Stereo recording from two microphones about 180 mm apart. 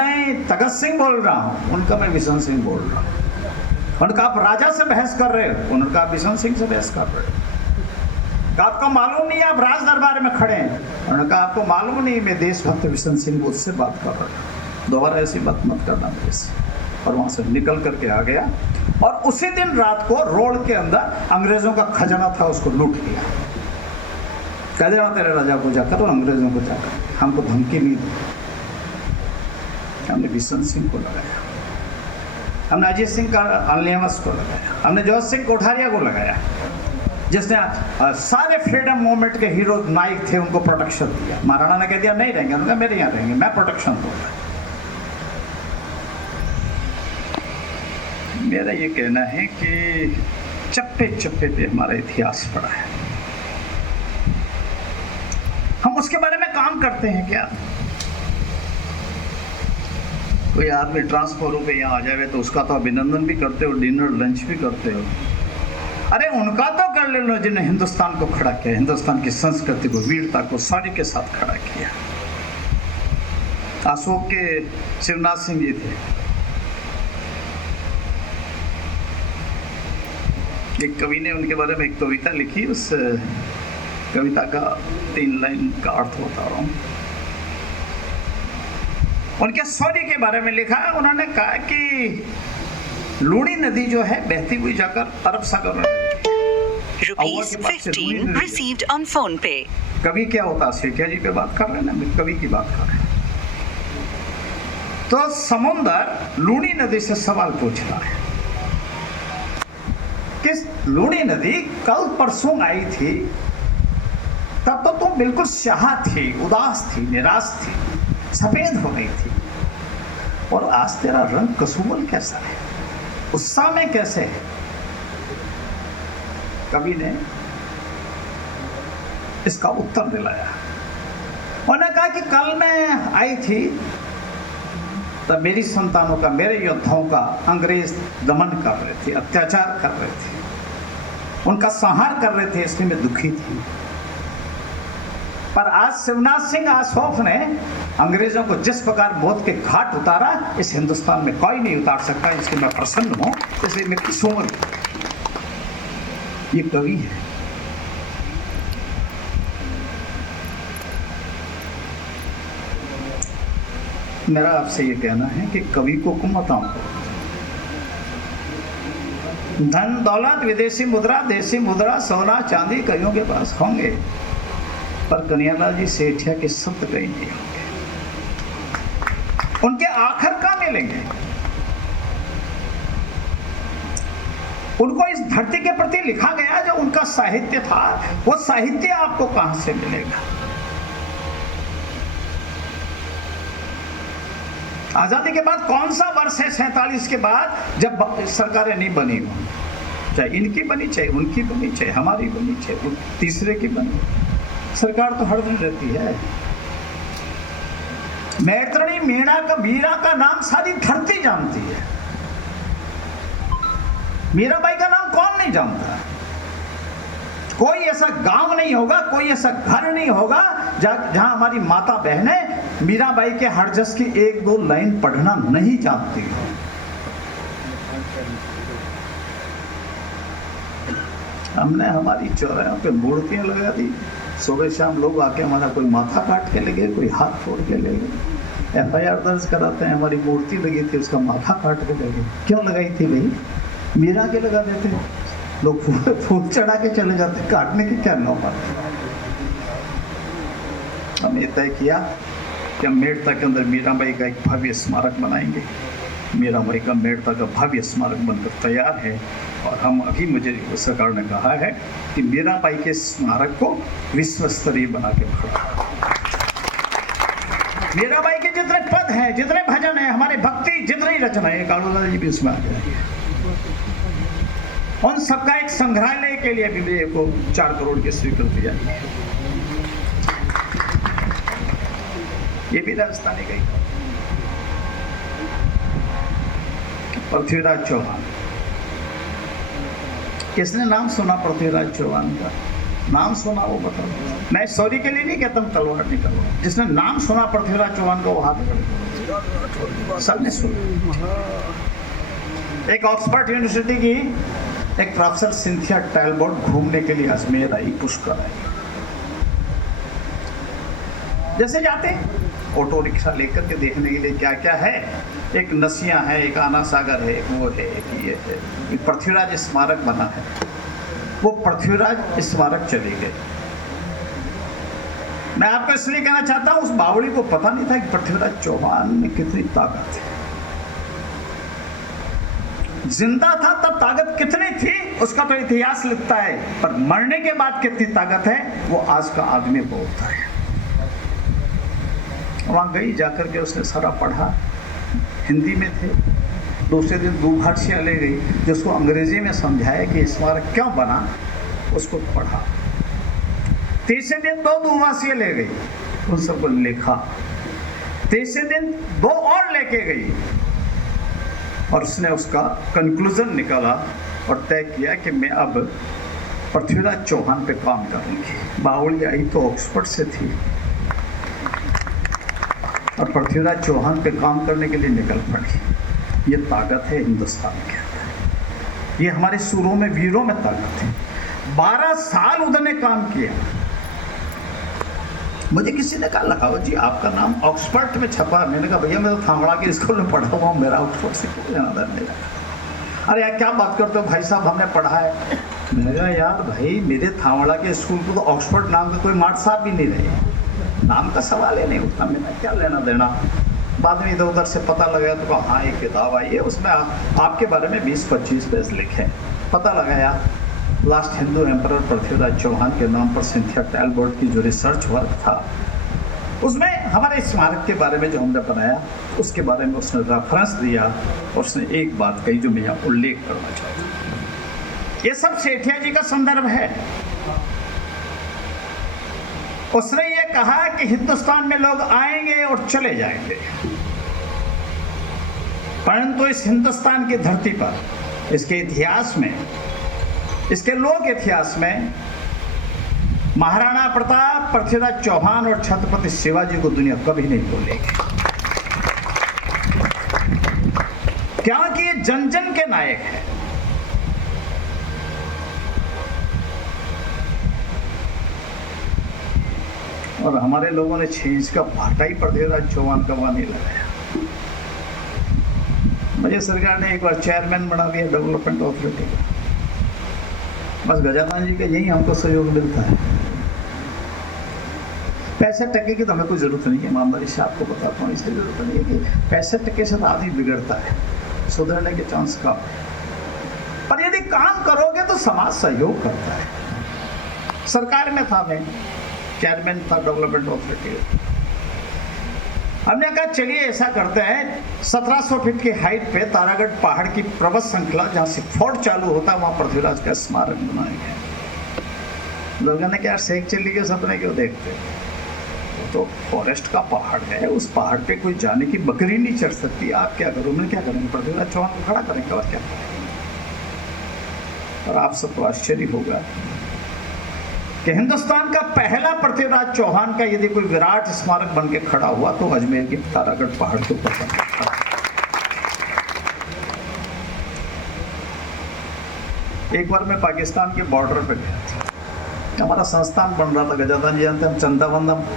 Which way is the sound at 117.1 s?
45° left (ahead or behind).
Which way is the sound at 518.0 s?
50° left (ahead or behind).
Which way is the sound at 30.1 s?
45° left (ahead or behind).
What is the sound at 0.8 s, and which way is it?
A man's voice, 50° left (ahead or behind).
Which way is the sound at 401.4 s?
45° left (ahead or behind).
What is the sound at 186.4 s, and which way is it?
A man's voice, 45° left (ahead or behind).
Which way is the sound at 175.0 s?
45° left (ahead or behind).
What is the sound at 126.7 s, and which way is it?
A man's voice, 45° left (ahead or behind).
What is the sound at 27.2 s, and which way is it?
A man's voice, 45° left (ahead or behind).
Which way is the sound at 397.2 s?
50° left (ahead or behind).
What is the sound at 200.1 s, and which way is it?
A man's voice, 45° left (ahead or behind).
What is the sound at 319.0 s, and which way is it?
A man's voice, 45° left (ahead or behind).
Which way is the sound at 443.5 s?
45° left (ahead or behind).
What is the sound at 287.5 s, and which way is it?
A man's voice, 50° left (ahead or behind).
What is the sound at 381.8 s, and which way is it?
A man's voice, 45° left (ahead or behind).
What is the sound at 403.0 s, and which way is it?
A man's voice, 45° left (ahead or behind).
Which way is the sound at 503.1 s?
50° left (ahead or behind).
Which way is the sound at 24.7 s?
50° left (ahead or behind).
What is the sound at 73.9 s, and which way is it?
A man's voice, 50° left (ahead or behind).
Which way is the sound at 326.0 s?
45° left (ahead or behind).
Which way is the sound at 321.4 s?
50° left (ahead or behind).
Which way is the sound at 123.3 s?
45° left (ahead or behind).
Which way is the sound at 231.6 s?
45° left (ahead or behind).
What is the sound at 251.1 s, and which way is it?
A woman's voice, 45° left (ahead or behind).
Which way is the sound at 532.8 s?
45° left (ahead or behind).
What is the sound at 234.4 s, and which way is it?
A woman's voice, 45° left (ahead or behind).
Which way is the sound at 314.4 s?
45° left (ahead or behind).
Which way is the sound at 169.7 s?
50° left (ahead or behind).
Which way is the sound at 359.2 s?
45° left (ahead or behind).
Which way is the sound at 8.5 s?
45° left (ahead or behind).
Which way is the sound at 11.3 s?
45° left (ahead or behind).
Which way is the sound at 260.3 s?
50° left (ahead or behind).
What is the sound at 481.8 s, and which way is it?
A man's voice, 50° left (ahead or behind).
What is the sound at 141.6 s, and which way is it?
Speech, 45° left (ahead or behind).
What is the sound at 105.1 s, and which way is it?
Speech, 50° left (ahead or behind).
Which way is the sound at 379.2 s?
45° left (ahead or behind).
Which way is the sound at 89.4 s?
50° left (ahead or behind).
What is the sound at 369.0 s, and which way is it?
A man's voice, 55° left (ahead or behind).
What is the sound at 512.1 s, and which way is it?
A man's voice, 50° left (ahead or behind).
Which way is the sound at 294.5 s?
50° left (ahead or behind).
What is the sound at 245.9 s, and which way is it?
A woman's voice, 45° left (ahead or behind).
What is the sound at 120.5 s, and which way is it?
A man's voice, 45° left (ahead or behind).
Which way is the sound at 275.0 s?
50° left (ahead or behind).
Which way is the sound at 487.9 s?
45° left (ahead or behind).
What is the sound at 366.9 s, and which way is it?
A man's voice, 45° left (ahead or behind).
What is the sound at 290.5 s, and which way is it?
A man's voice, 50° left (ahead or behind).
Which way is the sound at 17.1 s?
50° left (ahead or behind).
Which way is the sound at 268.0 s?
50° left (ahead or behind).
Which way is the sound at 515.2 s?
50° left (ahead or behind).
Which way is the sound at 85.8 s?
45° left (ahead or behind).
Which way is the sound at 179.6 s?
45° left (ahead or behind).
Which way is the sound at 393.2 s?
45° left (ahead or behind).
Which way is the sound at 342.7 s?
45° left (ahead or behind).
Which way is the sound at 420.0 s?
45° left (ahead or behind).